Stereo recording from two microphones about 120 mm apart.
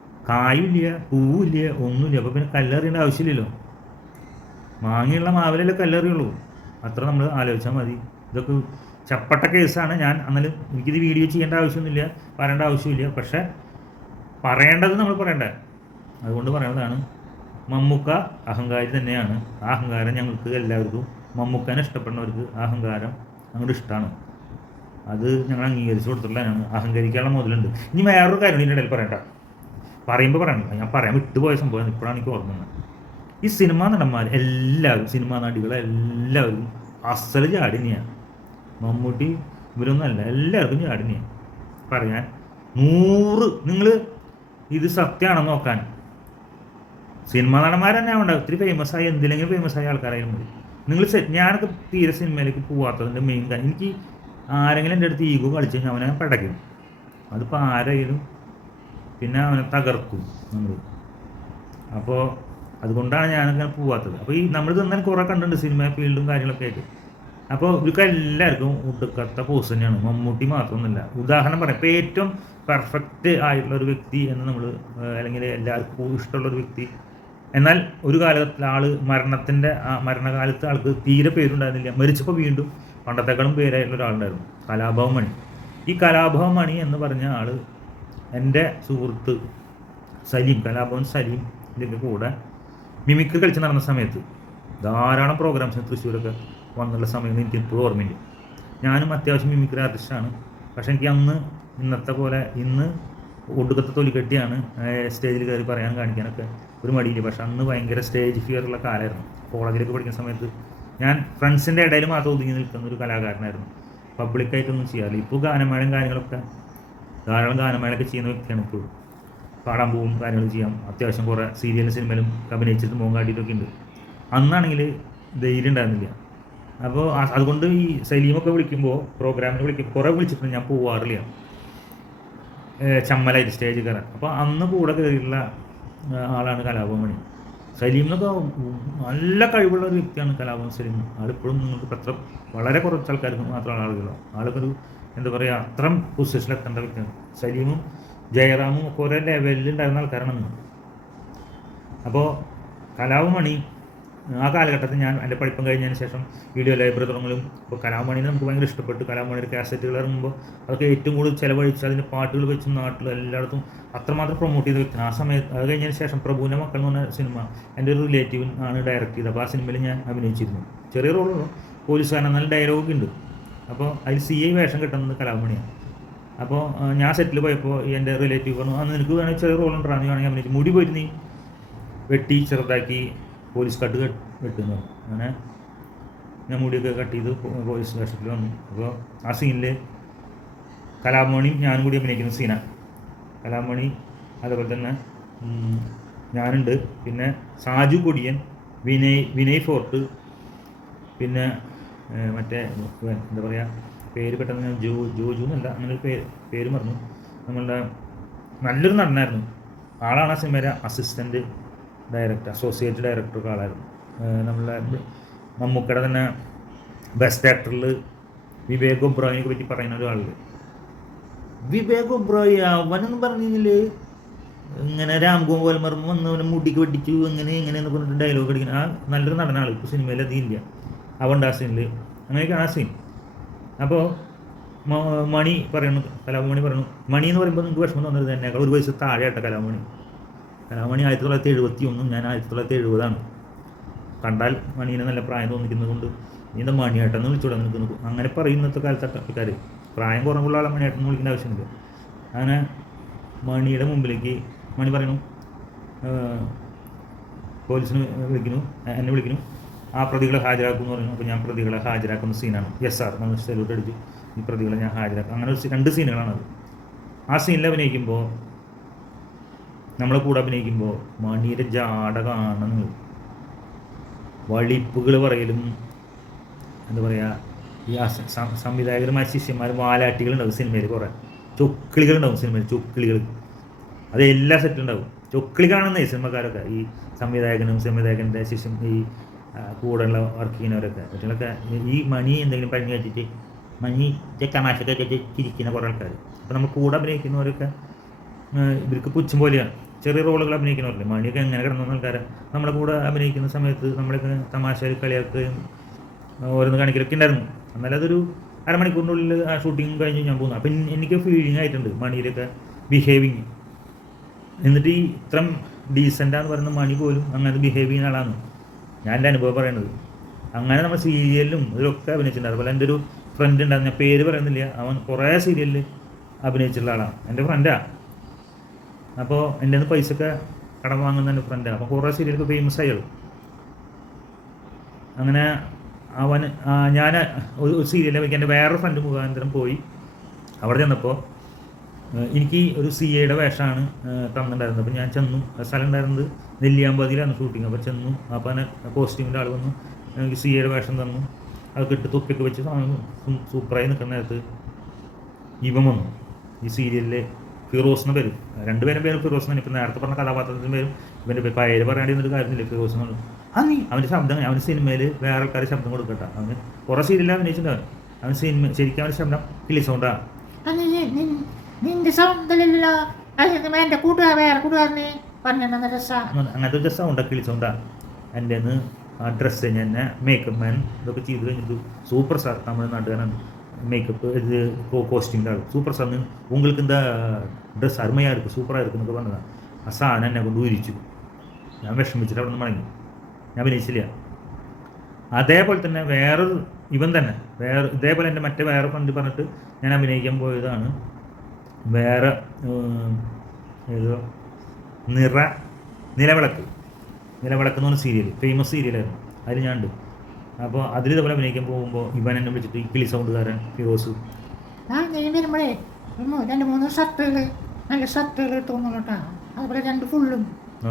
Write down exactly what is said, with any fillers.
കായുമില്ല, പൂവില്ല, ഒന്നുമില്ല. അപ്പോൾ പിന്നെ കല്ലെറിയേണ്ട ആവശ്യമില്ലല്ലോ. മാങ്ങയുള്ള മാവിലല്ലേ കല്ലെറിയുള്ളൂ. അത്ര നമ്മൾ ആലോചിച്ചാൽ മതി. ഇതൊക്കെ ചപ്പട്ട കേസാണ്. ഞാൻ എന്നാലും എനിക്കിത് വീഡിയോ ചെയ്യേണ്ട ആവശ്യമൊന്നുമില്ല, പറയേണ്ട ആവശ്യമില്ല. പക്ഷേ പറയേണ്ടത് നമ്മൾ പറയണ്ടേ, അതുകൊണ്ട് പറയുന്നതാണ്. മമ്മൂക്ക അഹങ്കാരി തന്നെയാണ്. ആ അഹങ്കാരം ഞങ്ങൾക്ക് എല്ലാവർക്കും, മമ്മൂക്കനെ ഇഷ്ടപ്പെടുന്നവർക്ക് ആ അഹങ്കാരം ഞങ്ങളുടെ ഇഷ്ടമാണ്. അത് ഞങ്ങൾ അംഗീകരിച്ച് കൊടുത്തിട്ടുള്ളതാണ്. അഹങ്കരിക്കാനുള്ള മുതലുണ്ട്. ഇനി വേറൊരു കാര്യം ഇതിൻ്റെ ഇടയിൽ പറയണ്ട, പറയുമ്പോൾ പറയണ്ട, ഞാൻ പറയാൻ വിട്ടുപോയ സംഭവം ഇപ്പോഴാണ് എനിക്ക് ഓർമ്മ. ഈ സിനിമാ നടന്മാർ എല്ലാവരും, സിനിമാ നടികളെല്ലാവരും അസല് ചാടിനെയാണ്. മമ്മൂട്ടി ഇവരൊന്നുമല്ല, എല്ലാവർക്കും ചാടിനെയാണ്. പറയാൻ നൂറ്, നിങ്ങൾ ഇത് സത്യമാണെന്ന് നോക്കാൻ സിനിമാ നടന്മാർ തന്നെ ആവണ്ട, ഒത്തിരി ഫേമസ് ആയ എന്തിലെങ്കിലും ഫേമസ് ആയ ആൾക്കാരായാലും മതി. നിങ്ങൾ ഞാനൊക്കെ തീരെ സിനിമയിലേക്ക് പോവാത്തതിൻ്റെ മെയിൻ കാര്യം, എനിക്ക് ആരെങ്കിലും എൻ്റെ അടുത്ത് ഈഗോ കളിച്ച് കഴിഞ്ഞാൽ അവനെ പടയ്ക്കും. അതിപ്പോൾ ആരെങ്കിലും പിന്നെ അവനെ തകർക്കും നമ്മൾ. അപ്പോൾ അതുകൊണ്ടാണ് ഞാനങ്ങനെ പോവാത്തത്. അപ്പോൾ ഈ നമ്മൾ തന്നെ കുറേ കണ്ടിട്ടുണ്ട് സിനിമ ഫീൽഡും കാര്യങ്ങളൊക്കെ ആയിട്ട്. അപ്പോൾ ഇവർക്ക് എല്ലാവർക്കും ഒടുക്കത്ത പോസ് തന്നെയാണ്. മമ്മൂട്ടി മാത്രമൊന്നുമില്ല. ഉദാഹരണം പറയാം, ഇപ്പോൾ ഏറ്റവും പെർഫെക്റ്റ് ആയിട്ടുള്ള ഒരു വ്യക്തി എന്ന് നമ്മൾ, അല്ലെങ്കിൽ എല്ലാവർക്കും ഇഷ്ടമുള്ളൊരു വ്യക്തി, എന്നാൽ ഒരു കാലത്തിൽ ആൾ മരണത്തിൻ്റെ ആ മരണകാലത്ത് ആൾക്ക് തീരെ പേരുണ്ടായിരുന്നില്ല, മരിച്ചപ്പോൾ വീണ്ടും പണ്ടത്തെക്കാളും പേരായിട്ടുള്ള ഒരാളുണ്ടായിരുന്നു, കലാഭവൻ മണി. ഈ കലാഭവൻ മണി എന്ന് പറഞ്ഞ ആൾ എൻ്റെ സുഹൃത്ത് സലീം, കലാഭവൻ സലീം ഇതിൻ്റെ കൂടെ മിമിക്രി കളിച്ച് നടന്ന സമയത്ത് ധാരാളം പ്രോഗ്രാംസ് തൃശ്ശൂരൊക്കെ വന്നുള്ള സമയം എനിക്ക് ഇപ്പോഴും ഓർമ്മയില്ല. ഞാനും അത്യാവശ്യം മിമിക്രി ആർട്ടിസ്റ്റാണ്. പക്ഷേ എനിക്ക് അന്ന് ഇന്നത്തെ പോലെ ഇന്ന് ഒടുക്കത്തെ തൊലിക്കെട്ടിയാണ് സ്റ്റേജിൽ കയറി പറയാൻ കാണിക്കാനൊക്കെ ഒരു മടിയില്ല. പക്ഷെ അന്ന് ഭയങ്കര സ്റ്റേജ് ഫിയറുള്ള കാലമായിരുന്നു. കോളേജിലൊക്കെ പഠിക്കുന്ന സമയത്ത് ഞാൻ ഫ്രണ്ട്സിൻ്റെ ഇടയിൽ മാത്രം ഒതുങ്ങി നിൽക്കുന്ന ഒരു കലാകാരനായിരുന്നു. പബ്ലിക്കായിട്ടൊന്നും ചെയ്യാറില്ല. ഇപ്പോൾ ഗാനമേളയും കാര്യങ്ങളൊക്കെ ധാരാളം ഗാനമേളയൊക്കെ ചെയ്യുന്ന വ്യക്തിയാണ്. ഇപ്പോൾ പാടാൻ പോകും, കാര്യങ്ങൾ ചെയ്യാം. അത്യാവശ്യം കുറേ സീരിയലും സിനിമയിലും അഭിനയിച്ചിട്ട് മോൻ കാട്ടിയിട്ടൊക്കെ ഉണ്ട്. അന്നാണെങ്കിൽ ധൈര്യം ഉണ്ടായിരുന്നില്ല. അപ്പോൾ അതുകൊണ്ട് ഈ സലീമൊക്കെ വിളിക്കുമ്പോൾ, പ്രോഗ്രാമിന് വിളിക്കുമ്പോൾ കുറേ വിളിച്ചിട്ടുണ്ട്, ഞാൻ പോവാറില്ല ചമ്മലായിട്ട് സ്റ്റേജിൽ കയറാൻ. അപ്പോൾ അന്ന് കൂടെ കയറിയിട്ടുള്ള ആളാണ് കലാഭവൻ മണി. സലീമിനൊക്കെ നല്ല കഴിവുള്ള ഒരു വ്യക്തിയാണ് കലാഭവൻ സലീം. ആളിപ്പോഴും നിങ്ങൾക്ക് പത്ര വളരെ കുറച്ച് ആൾക്കാർക്ക് മാത്രമാണ് ആളുകളോ. ആളൊക്കെ ഒരു എന്താ പറയുക, അത്രയും പൊസിഷനിലെത്തേണ്ട വ്യക്തിയാണ്. സലീമും ജയറാമും ഒക്കെ ഒരേ ലെവലിൽ ഉണ്ടായിരുന്ന ആൾക്കാരാണെന്ന്. അപ്പോൾ കലാഭവൻ മണി ആ കാലഘട്ടത്തിൽ ഞാൻ എൻ്റെ പഠിപ്പം കഴിഞ്ഞതിന് ശേഷം വീഡിയോ ലൈബ്രറി തുടങ്ങലും ഇപ്പോൾ കലാമണിനെ നമുക്ക് ഭയങ്കര ഇഷ്ടപ്പെട്ടു. കലാമണിയുടെ കാസറ്റുകൾ ഇറങ്ങുമ്പോൾ അതൊക്കെ ഏറ്റവും കൂടുതൽ ചിലവഴിച്ച് അതിൻ്റെ പാട്ടുകൾ വെച്ചും നാട്ടിൽ എല്ലായിടത്തും അത്രമാത്രം പ്രൊമോട്ട് ചെയ്ത വ്യക്തിയാണ്. ആ സമയത്ത് അത് കഴിഞ്ഞതിന് ശേഷം പ്രഭുവിൻ്റെ മക്കൾ എന്ന് പറഞ്ഞ സിനിമ എൻ്റെ ഒരു റിലേറ്റീവ് ആണ് ഡയറക്റ്റ് ചെയ്തത്. അപ്പോൾ ആ സിനിമയിൽ ഞാൻ അഭിനയിച്ചിരുന്നു. ചെറിയ റോളുള്ളൂ, പോലീസുകാരൻ, നല്ല ഡയലോഗൊക്കെ ഉണ്ട്. അപ്പോൾ അതിൽ സി ഐ വേഷം കിട്ടുന്നത് കലാമണിയാണ്. അപ്പോൾ ഞാൻ സെറ്റിൽ പോയപ്പോൾ എൻ്റെ റിലേറ്റീവ് പറഞ്ഞു, അന്ന് നിനക്ക് വേണമെങ്കിൽ ചെറിയ റോളുണ്ടാകുന്ന വേണമെങ്കിൽ അഭിനയിച്ചു, മുടി പോയിട്ട് നീ വെട്ടി ചെറുതാക്കി പോലീസ് കട്ട് വെട്ടുന്നു. അങ്ങനെ ഞാൻ മുടിയൊക്കെ കട്ട് ചെയ്ത് പോലീസ് വേഷത്തിൽ വന്നു. അപ്പോൾ ആ സീനിൽ കലാമണിയും ഞാനും കൂടി അഭിനയിക്കുന്ന സീനാണ്. കലാമണി അതുപോലെ തന്നെ ഞാനുണ്ട്, പിന്നെ സാജു കൊടിയൻ, വിനയ് വിനയ് ഫോർട്ട്, പിന്നെ മറ്റേ എന്താ പറയുക പേര് പെട്ടെന്ന് ഞാൻ ജോ ജോജു എന്നല്ല അങ്ങനെ ഒരു പേര് പേര് പറഞ്ഞു. നമ്മളുടെ നല്ലൊരു നടനായിരുന്നു. ആളാണ് ആ സിനിമയിലെ അസിസ്റ്റൻറ്റ് ഡയറക്ടർ, അസോസിയേറ്റ് ഡയറക്ടറൊക്കെ ആളായിരുന്നു. നമ്മളെ മമ്മൂക്കയുടെ തന്നെ ബെസ്റ്റ് ആക്ടറിൽ വിവേക് ഒബ്രോയിനെ പറ്റി പറയുന്ന ഒരാളുണ്ട്. വിവേക് ഒബ്രോയ് അവനെന്ന് പറഞ്ഞാൽ ഇങ്ങനെ രാംഗോപാൽ വർമ്മ വന്ന് അവനെ മുടിക്ക് വെട്ടിച്ചു അങ്ങനെ എങ്ങനെയെന്ന് പറഞ്ഞിട്ട് ഡയലോഗ് അടിക്കണം. ആ നല്ലൊരു നടനാൾ ഇപ്പോൾ സിനിമയിൽ അതില്ല, അവണ്ട് ആ സീനിൽ അങ്ങനെയൊക്കെ ആ സീൻ. അപ്പോൾ മണി പറയുന്നു, കലാഭവൻ മണി പറയുന്നു, മണി എന്ന് പറയുമ്പോൾ നിങ്ങൾക്ക് വിഷമം തോന്നരുത്, എന്നേക്കാൾ ഒരു വയസ്സ് താഴെയാട്ട കലാഭവൻ മണി. കലാഭവൻ മണി ആയിരത്തി തൊള്ളായിരത്തി എഴുപത്തി ഒന്നും ഞാൻ ആയിരത്തി തൊള്ളായിരത്തി എഴുപതാണ്. കണ്ടാൽ മണീനെ നല്ല പ്രായം തോന്നിക്കുന്നത് കൊണ്ട് നീ എന്താ മണിയാട്ടെന്ന് വിളിച്ചോടെ നിൽക്കുന്നു. അങ്ങനെ പറയും ഇന്നത്തെ കാലത്തെ ആൾക്കാർ. പ്രായം കുറവുള്ള ആളെ മണിയാട്ടെന്ന് വിളിക്കേണ്ട ആവശ്യമില്ല. അങ്ങനെ മണിയുടെ മുമ്പിലേക്ക് മണി പറയുന്നു, പോലീസിന് വിളിക്കുന്നു, എന്നെ വിളിക്കുന്നു, ആ പ്രതികളെ ഹാജരാക്കുമെന്ന് പറയുന്നു. അപ്പോൾ ഞാൻ പ്രതികളെ ഹാജരാക്കുന്ന സീനാണ്. എസ് ആർ നമ്മൾ സെലൂട്ട് അടിച്ച് ഈ പ്രതികളെ ഞാൻ ഹാജരാക്കും. അങ്ങനെ ഒരു രണ്ട് സീനുകളാണത്. ആ സീനിൽ അഭിനയിക്കുമ്പോൾ, നമ്മളെ കൂടെ അഭിനയിക്കുമ്പോൾ മണിയുടെ ജാട കാണുന്നു. വളിപ്പുകൾ പറയലും എന്താ പറയുക, ഈ സംവിധായകരുമായ ശിഷ്യന്മാർ വാലാട്ടികളുണ്ടാവും സിനിമയിൽ, കുറേ ചൊക്കിളികളുണ്ടാവും സിനിമയിൽ, ചൊക്കിളികൾ. അത് എല്ലാ സെറ്റിലുണ്ടാവും. ചൊക്കിളി കാണുന്നേ സിനിമക്കാരൊക്കെ, ഈ സംവിധായകനും സംവിധായകൻ്റെ ശിഷ്യൻ ഈ കൂടെയുള്ള വർക്ക് ചെയ്യുന്നവരൊക്കെ. കുട്ടികളൊക്കെ ഈ മണി എന്തെങ്കിലും പഞ്ഞു വെച്ചിട്ട് മണി തമാശയൊക്കെ വെച്ചിട്ട് ചിരിക്കുന്ന കുറേ ആൾക്കാർ. അപ്പോൾ നമ്മൾ കൂടെ അഭിനയിക്കുന്നവരൊക്കെ ഇവർക്ക് പുച്ഛം പോലെയാണ്. ചെറിയ റോളുകൾ അഭിനയിക്കുന്നവരല്ലേ, മണിയൊക്കെ എങ്ങനെ കിടന്ന ആൾക്കാരെ നമ്മളെ കൂടെ അഭിനയിക്കുന്ന സമയത്ത് നമ്മളൊക്കെ തമാശയിൽ കളിയാക്കുകയും ഓരോന്ന് കാണിക്കലൊക്കെ ഉണ്ടായിരുന്നു. എന്നാലും അതൊരു അരമണിക്കൂറിനുള്ളിൽ ആ ഷൂട്ടിങ് കഴിഞ്ഞ് ഞാൻ പോകുന്നു. അപ്പം എനിക്ക് ഫീലിംഗ് ആയിട്ടുണ്ട് മണിയിലൊക്കെ ബിഹേവിങ്. എന്നിട്ട് ഈ ഇത്രയും ഡീസൻ്റാന്ന് പറയുന്ന മണി പോലും അങ്ങനെ ബിഹേവ് ചെയ്യുന്ന ആളാണ്. ഞാൻ എൻ്റെ അനുഭവം പറയുന്നത്. അങ്ങനെ നമ്മൾ സീരിയലിലും ഇതിലൊക്കെ അഭിനയിച്ചിട്ടുണ്ട്. അതുപോലെ എൻ്റെ ഒരു ഫ്രണ്ട് ഉണ്ടായിരുന്നു, ഞാൻ പേര് പറയുന്നില്ല, അവൻ കുറേ സീരിയലിൽ അഭിനയിച്ചിട്ടുള്ള ആളാണ്. എൻ്റെ ഫ്രണ്ടാണ്. അപ്പോൾ എൻ്റെ നിന്ന് പൈസയൊക്കെ കടം വാങ്ങുന്ന എൻ്റെ ഫ്രണ്ടാണ്. അപ്പോൾ കുറേ സീരിയലൊക്കെ ഫേമസ് ആയുള്ളൂ. അങ്ങനെ അവൻ ഞാൻ ഒരു സീരിയലിലേക്ക് എൻ്റെ വേറൊരു ഫ്രണ്ട് മുഖാന്തരം പോയി. അവിടെ ചെന്നപ്പോൾ എനിക്ക് ഒരു സി എയുടെ വേഷമാണ് തന്നിട്ടുണ്ടായിരുന്നത്. അപ്പോൾ ഞാൻ ചെന്നു. സ്ഥലം ഉണ്ടായിരുന്നത് നെല്ലിയാമ്പതിയിലാണ് ഷൂട്ടിങ്. അപ്പോൾ ചെന്നു. അപ്പോൾ അങ്ങനെ കോസ്റ്റ്യൂമിൻ്റെ ആൾ വന്നു എനിക്ക് സി എയുടെ വേഷം തന്നു. അതൊക്കെ ഇട്ട് തൊപ്പിയൊക്കെ വെച്ച് സൂപ്പറായി നിൽക്കുന്ന നേരത്ത് ഇവൻ വന്നു. ഈ സീരിയലിലെ ഫിറോസിൻ്റെ പേര്, രണ്ടുപേരും പേരും ഫിറോസ് തന്നെ. ഇപ്പോൾ നേരത്തെ പറഞ്ഞ കഥാപാത്രത്തിൻ്റെ പേരും ഇവൻ്റെ പേര് പറയേണ്ടിയിരുന്നൊരു കാര്യമില്ല, ഫിറോസ് എന്ന് പറഞ്ഞു. ആ നീ അവൻ്റെ ശബ്ദം, അവൻ്റെ സിനിമയിൽ വേറെ ആൾക്കാർ ശബ്ദം കൊടുക്കട്ടെ. അവന് കുറേ സീരിയലിൽ അഭിനയിച്ചിട്ടുണ്ടാവും. അവൻ സിനിമ ശരിക്കും അവൻ്റെ ശബ്ദം കിളി സൗണ്ടാണ്. നിന്റെ സൗണ്ടല്ല എൻ്റെ കൂട്ടുകാർ വേറെ കൂട്ടുകാരനെ പറഞ്ഞ രസമാണ്, അങ്ങനത്തെ ഒരു സൗണ്ടാണ്, കിളി സൗണ്ടാണ്. എൻ്റെ നിന്ന് ആ ഡ്രസ്സ് തന്നെ മേക്കപ്പ് മാൻ ഇതൊക്കെ ചെയ്ത് കഴിഞ്ഞിട്ട് സൂപ്പർ സാർ തമിഴ്നാട്ടുകാരാണ് മേക്കപ്പ് ഇത് കോസ്റ്റ്യൂമിൻ്റെ ആൾ. സൂപ്പർ സാറിന് உங்களுக்கு இந்த ഡ്രസ്സ് അരുമயாக இருக்குது, സൂപ്പറാக இருக்குന്നൊക്കെ പറഞ്ഞതാണ്. ആ സാധനം എന്നെ കൊണ്ട് ഊരിച്ചു. ഞാൻ വിഷമിച്ചിട്ട് അവിടെ നിന്ന് മടങ്ങി. ഞാൻ അഭിനയിച്ചില്ല. അതേപോലെ തന്നെ വേറൊരു ഇവൻ തന്നെ വേറെ ഇതേപോലെ എൻ്റെ മറ്റേ വേറെ ഫ്രണ്ട് പറഞ്ഞിട്ട് ഞാൻ അഭിനയിക്കാൻ പോയതാണ്. വേറെ ഏതോ നിറ നിലവിളക്ക് നിലവിളക്ക് എന്ന് പറഞ്ഞ സീരിയൽ, ഫേമസ് സീരിയലായിരുന്നു. അതിൽ ഞാൻ ഉണ്ട്. അപ്പോൾ അതിൽ ഇതുപോലെ അഭിനയിക്കാൻ പോകുമ്പോൾ ഇവൻ എന്നെ വിളിച്ചിട്ട് ഈ കിളി സൗണ്ടുകാരൻ ഫിറോസ്, ആ ഞാൻ വരുമ്പോഴേ രണ്ട് മൂന്ന് ഷർട്ടുകൾ നല്ല ഷർട്ടുകൾ തോന്നുന്നു കേട്ടോ, അതുപോലെ രണ്ട് ഫുള്ളും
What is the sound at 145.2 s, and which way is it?
Speech, 25° left (ahead or behind).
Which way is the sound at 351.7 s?
20° left (ahead or behind).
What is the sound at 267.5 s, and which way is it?
A man's voice, 25° left (ahead or behind).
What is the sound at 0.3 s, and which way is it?
A man's voice, 25° left (ahead or behind).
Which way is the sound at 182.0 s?
25° left (ahead or behind).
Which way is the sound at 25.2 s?
25° left (ahead or behind).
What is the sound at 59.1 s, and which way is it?
A man's voice, 25° left (ahead or behind).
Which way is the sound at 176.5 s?
25° left (ahead or behind).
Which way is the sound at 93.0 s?
25° left (ahead or behind).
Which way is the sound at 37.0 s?
25° left (ahead or behind).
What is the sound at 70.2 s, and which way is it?
A man's voice, 25° left (ahead or behind).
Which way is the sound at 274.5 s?
25° left (ahead or behind).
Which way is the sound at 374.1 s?
25° left (ahead or behind).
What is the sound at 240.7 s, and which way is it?
A man's voice, 25° left (ahead or behind).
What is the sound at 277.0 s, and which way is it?
A man's voice, 25° left (ahead or behind).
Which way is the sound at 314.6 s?
25° left (ahead or behind).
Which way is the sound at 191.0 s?
25° left (ahead or behind).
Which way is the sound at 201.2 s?
25° left (ahead or behind).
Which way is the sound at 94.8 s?
25° left (ahead or behind).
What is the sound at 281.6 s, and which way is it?
Speech, 25° left (ahead or behind).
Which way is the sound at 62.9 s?
30° left (ahead or behind).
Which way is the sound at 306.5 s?
25° left (ahead or behind).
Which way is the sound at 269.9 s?
25° left (ahead or behind).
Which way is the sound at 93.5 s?
25° left (ahead or behind).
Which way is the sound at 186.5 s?
25° left (ahead or behind).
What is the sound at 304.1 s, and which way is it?
A man's voice, 25° left (ahead or behind).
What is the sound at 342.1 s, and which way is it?
A man's voice, 25° left (ahead or behind).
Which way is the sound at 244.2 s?
25° left (ahead or behind).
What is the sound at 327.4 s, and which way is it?
A man's voice, 25° left (ahead or behind).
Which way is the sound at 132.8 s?
25° left (ahead or behind).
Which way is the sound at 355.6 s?
25° left (ahead or behind).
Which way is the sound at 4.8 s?
25° left (ahead or behind).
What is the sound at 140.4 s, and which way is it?
Speech, 25° left (ahead or behind).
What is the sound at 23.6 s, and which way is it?
A man's voice, 25° left (ahead or behind).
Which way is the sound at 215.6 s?
25° left (ahead or behind).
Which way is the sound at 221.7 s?
25° left (ahead or behind).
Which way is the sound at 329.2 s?
25° left (ahead or behind).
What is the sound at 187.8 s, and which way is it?
A man's voice, 25° left (ahead or behind).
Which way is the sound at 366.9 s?
20° left (ahead or behind).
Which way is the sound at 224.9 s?
25° left (ahead or behind).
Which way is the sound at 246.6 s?
30° left (ahead or behind).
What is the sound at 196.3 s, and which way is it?
A man's voice, 25° left (ahead or behind).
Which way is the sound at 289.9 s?
25° left (ahead or behind).